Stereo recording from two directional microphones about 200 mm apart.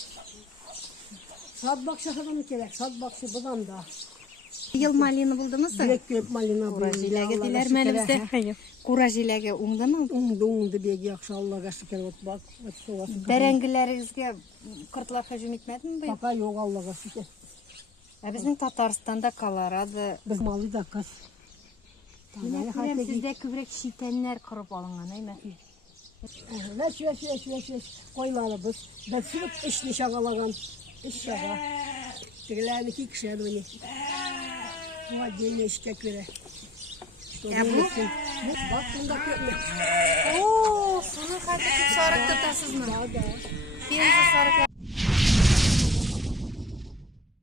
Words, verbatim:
Saat bakşakalım gerek. Saat bakşı budan da. Yıl malini buldunuz mu? Direkt köp malini. Kurajilerge diler menimizde. Kurajilerge undu mu? Undu undu diye yakşı Allah'a şükür ot bak. Derengilerizge kırtlar hücum etmedi mi? Baka yok Allah'a şükür. Bizim Tataristan'da Kolorado. Biz malı da kız. Demek sizde kübrek şitenler kırıp alıngan değil mi? Veş veş veş veş veş koyları biz. Ben sürüp işli şakaлагan. İş şaka. Çekilerini iki kişiye dönüyor. Bu adıyla işkeklere. Ya bu? Bak bunda köpme. Ooo, sunu kaldı çok sarık tutasız mı? Daha da. Birinci sarıklar.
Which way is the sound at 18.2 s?
35° left (ahead or behind).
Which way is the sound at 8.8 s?
50° left (ahead or behind).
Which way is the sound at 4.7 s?
50° left (ahead or behind).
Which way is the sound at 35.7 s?
65° right (ahead or behind).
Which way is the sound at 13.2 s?
35° left (ahead or behind).